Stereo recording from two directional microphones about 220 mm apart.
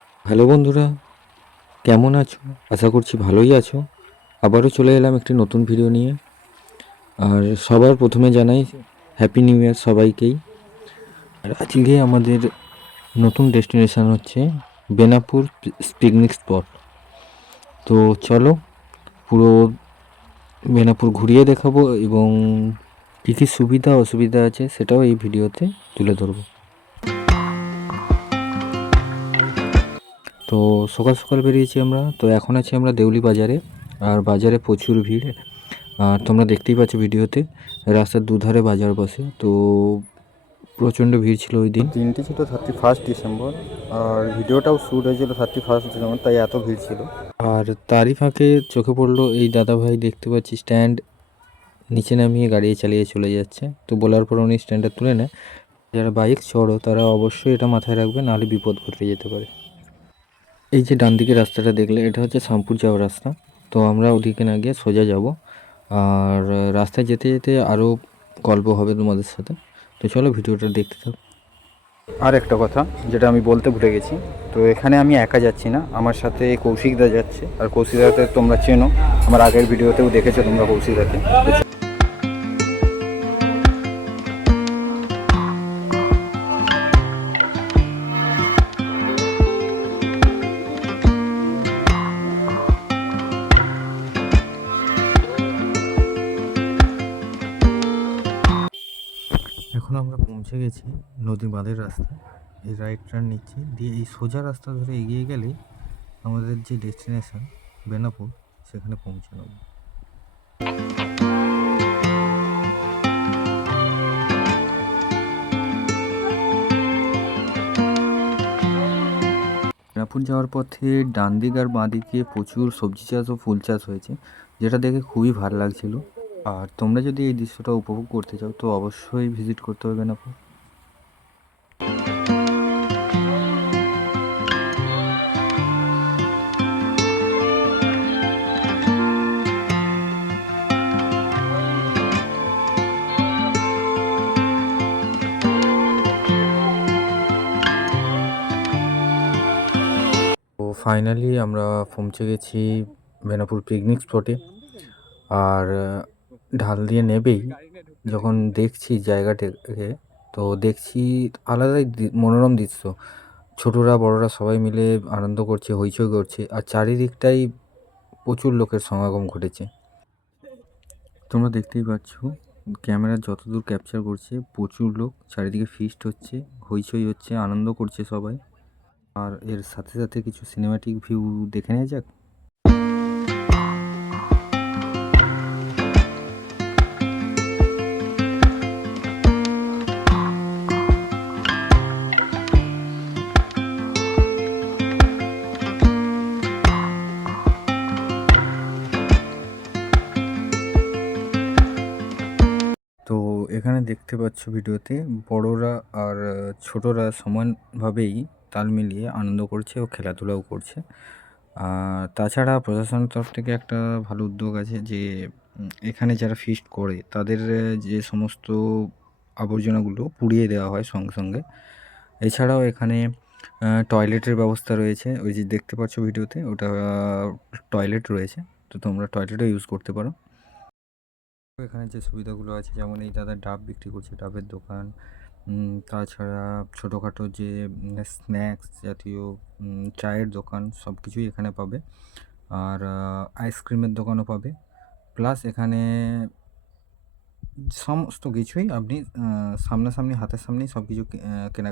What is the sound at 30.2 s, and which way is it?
Speech, 30° left (ahead or behind).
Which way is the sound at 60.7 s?
30° left (ahead or behind).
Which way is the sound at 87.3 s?
35° right (ahead or behind).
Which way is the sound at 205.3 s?
15° left (ahead or behind).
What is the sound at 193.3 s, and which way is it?
Music, centre (ahead or behind).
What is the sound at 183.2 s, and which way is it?
Music, centre (ahead or behind).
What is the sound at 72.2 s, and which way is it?
Speech, 5° left (ahead or behind).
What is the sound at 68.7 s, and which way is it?
Speech, 30° left (ahead or behind).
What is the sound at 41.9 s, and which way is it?
A man's voice, 15° left (ahead or behind).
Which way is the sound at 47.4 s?
30° left (ahead or behind).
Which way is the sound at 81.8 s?
Centre (ahead or behind).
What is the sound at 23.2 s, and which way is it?
Speech, 30° left (ahead or behind).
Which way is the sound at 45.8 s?
15° left (ahead or behind).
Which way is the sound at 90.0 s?
Centre (ahead or behind).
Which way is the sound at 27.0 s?
Centre (ahead or behind).